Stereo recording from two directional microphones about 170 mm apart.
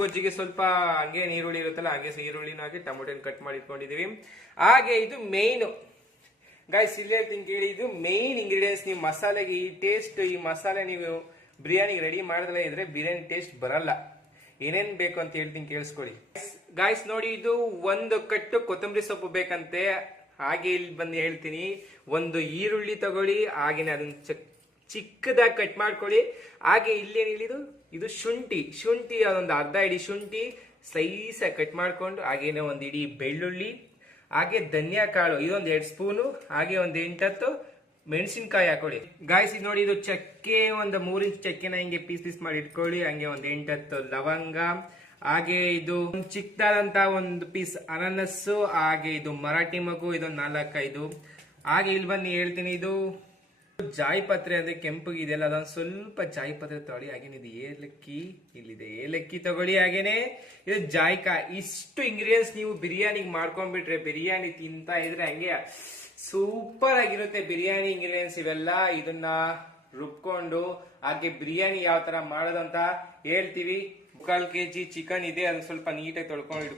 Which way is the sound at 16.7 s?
Centre (ahead or behind).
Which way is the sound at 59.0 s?
5° left (ahead or behind).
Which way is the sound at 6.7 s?
15° left (ahead or behind).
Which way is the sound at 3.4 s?
10° left (ahead or behind).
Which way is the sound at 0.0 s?
15° left (ahead or behind).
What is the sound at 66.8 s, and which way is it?
A man's voice, 20° left (ahead or behind).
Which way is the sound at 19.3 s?
Centre (ahead or behind).